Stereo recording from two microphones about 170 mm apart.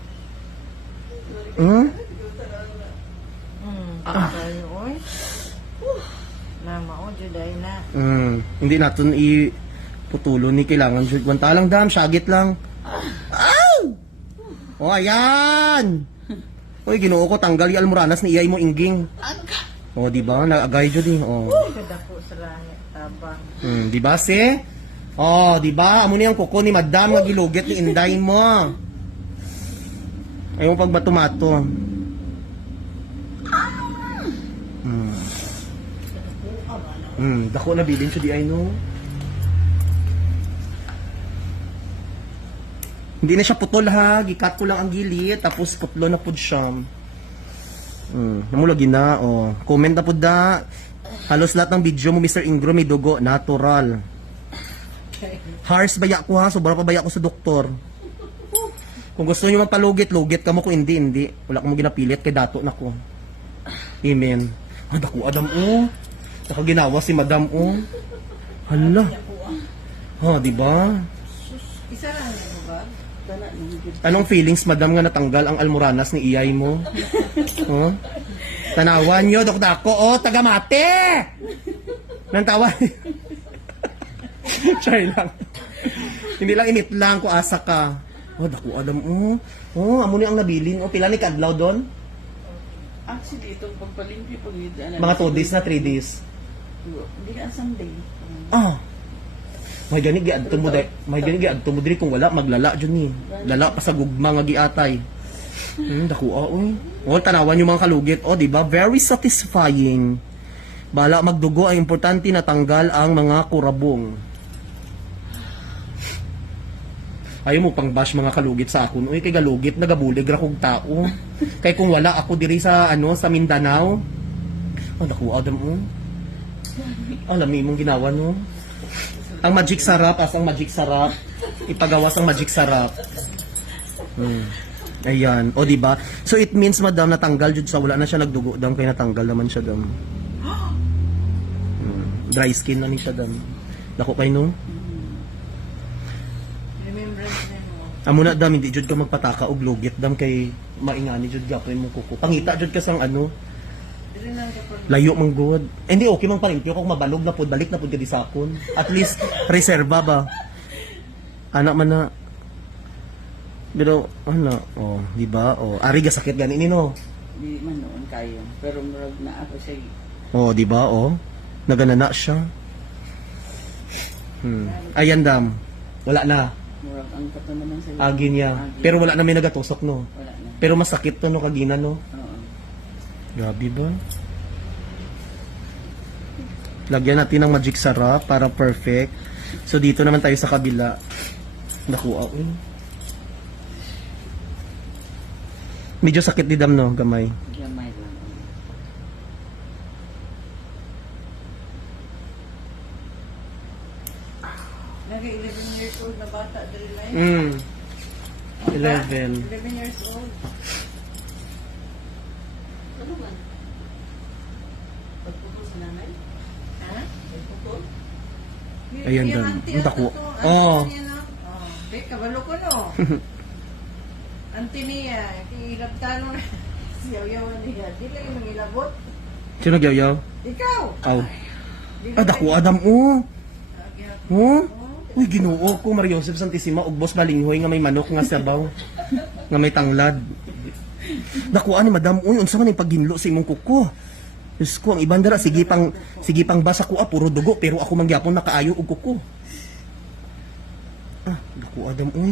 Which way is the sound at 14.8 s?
85° right.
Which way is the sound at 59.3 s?
65° right (ahead or behind).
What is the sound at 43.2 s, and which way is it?
Speech, 90° right.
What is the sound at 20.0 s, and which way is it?
A man's voice, 75° right (ahead or behind).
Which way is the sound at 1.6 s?
90° right.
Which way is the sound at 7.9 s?
65° right (ahead or behind).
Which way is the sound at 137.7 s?
90° right.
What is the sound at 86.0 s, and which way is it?
Speech, 50° right (ahead or behind).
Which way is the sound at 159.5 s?
90° right.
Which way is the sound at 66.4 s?
50° right (ahead or behind).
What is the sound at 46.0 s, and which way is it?
A man's voice, 55° right (ahead or behind).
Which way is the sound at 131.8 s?
80° right.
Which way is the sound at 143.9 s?
85° right.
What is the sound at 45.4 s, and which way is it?
Speech, 60° right (ahead or behind).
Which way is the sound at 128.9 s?
70° right (ahead or behind).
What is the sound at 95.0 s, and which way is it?
Speech, 50° right (ahead or behind).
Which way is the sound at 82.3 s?
55° right (ahead or behind).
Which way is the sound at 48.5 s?
90° right.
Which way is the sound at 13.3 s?
90° right.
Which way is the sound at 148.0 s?
90° right.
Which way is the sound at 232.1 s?
65° right (ahead or behind).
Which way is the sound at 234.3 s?
65° right (ahead or behind).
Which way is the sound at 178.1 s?
55° right (ahead or behind).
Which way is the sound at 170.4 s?
90° right.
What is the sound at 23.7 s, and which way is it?
Speech, 85° right.